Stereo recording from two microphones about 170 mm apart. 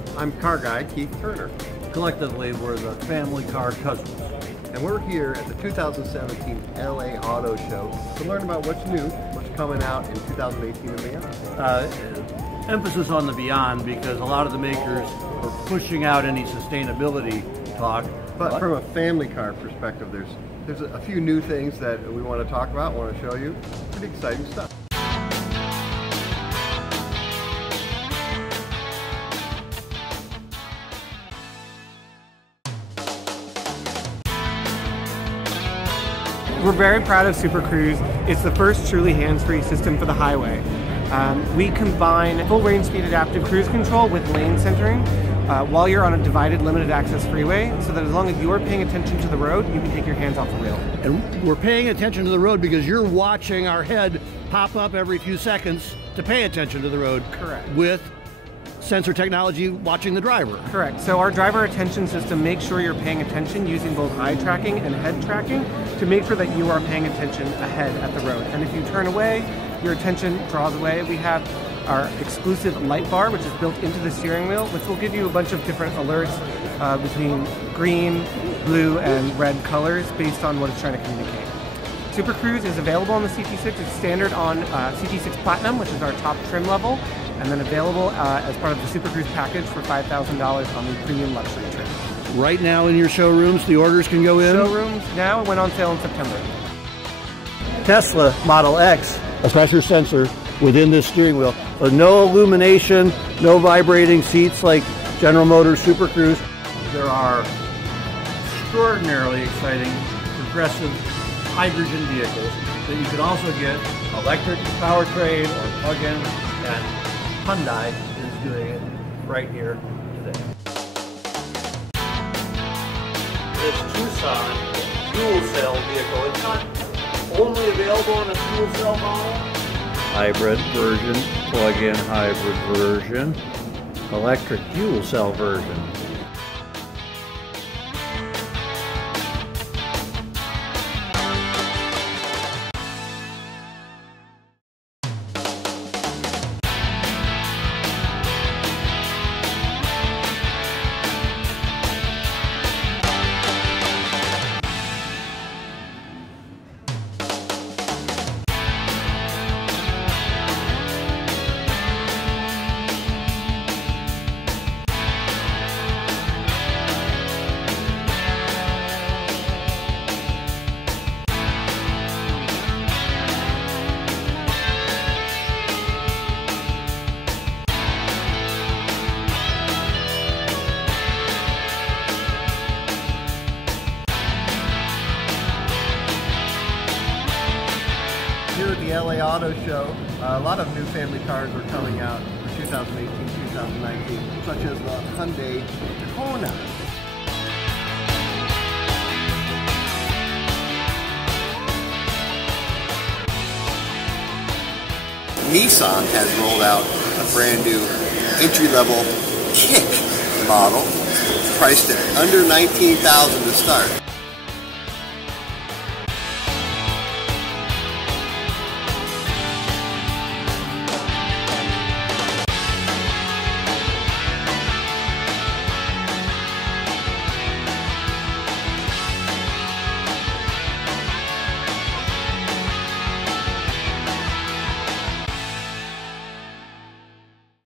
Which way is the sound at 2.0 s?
15° right (ahead or behind).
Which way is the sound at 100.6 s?
45° left (ahead or behind).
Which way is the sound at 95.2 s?
Centre (ahead or behind).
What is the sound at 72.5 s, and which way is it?
Speech, centre (ahead or behind).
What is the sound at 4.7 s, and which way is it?
Speech, centre (ahead or behind).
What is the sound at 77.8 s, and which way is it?
Speech, centre (ahead or behind).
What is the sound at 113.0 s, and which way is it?
Speech, centre (ahead or behind).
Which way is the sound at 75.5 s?
Centre (ahead or behind).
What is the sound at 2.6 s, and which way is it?
Speech, centre (ahead or behind).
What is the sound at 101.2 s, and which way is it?
Speech, 25° left (ahead or behind).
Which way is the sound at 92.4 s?
60° right (ahead or behind).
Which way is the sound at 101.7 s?
10° left (ahead or behind).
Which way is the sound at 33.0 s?
Centre (ahead or behind).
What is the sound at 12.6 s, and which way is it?
Speech, 10° right (ahead or behind).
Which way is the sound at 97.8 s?
15° left (ahead or behind).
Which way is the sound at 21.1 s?
5° left (ahead or behind).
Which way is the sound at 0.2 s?
Centre (ahead or behind).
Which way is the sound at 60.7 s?
Centre (ahead or behind).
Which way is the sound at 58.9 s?
65° right (ahead or behind).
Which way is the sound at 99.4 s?
30° left (ahead or behind).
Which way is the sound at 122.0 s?
Centre (ahead or behind).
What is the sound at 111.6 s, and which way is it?
Speech, 5° left (ahead or behind).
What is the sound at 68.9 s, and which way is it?
Speech, centre (ahead or behind).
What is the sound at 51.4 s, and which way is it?
Speech, 65° right (ahead or behind).